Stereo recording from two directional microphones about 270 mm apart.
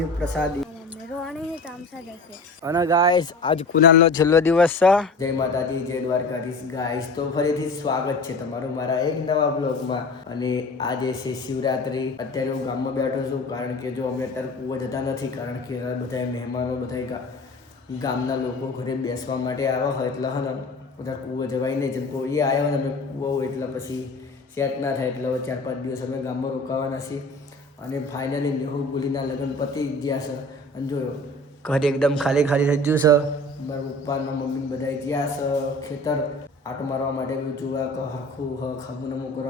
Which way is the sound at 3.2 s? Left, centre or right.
Centre.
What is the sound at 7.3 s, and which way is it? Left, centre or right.
Speech, centre.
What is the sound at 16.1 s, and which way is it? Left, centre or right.
Speech, centre.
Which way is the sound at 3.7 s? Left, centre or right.
Left.